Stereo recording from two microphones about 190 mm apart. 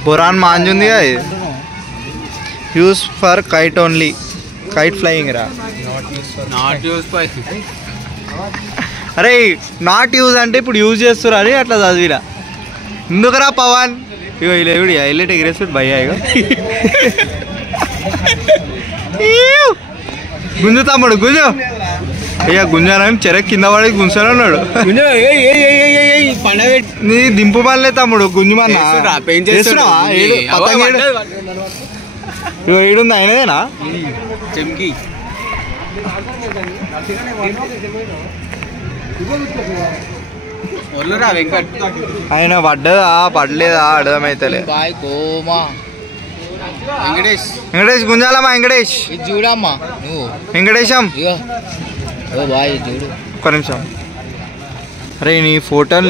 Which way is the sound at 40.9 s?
90° left.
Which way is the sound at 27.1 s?
Centre (ahead or behind).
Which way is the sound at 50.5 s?
10° left (ahead or behind).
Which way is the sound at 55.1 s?
25° left (ahead or behind).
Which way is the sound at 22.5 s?
5° right (ahead or behind).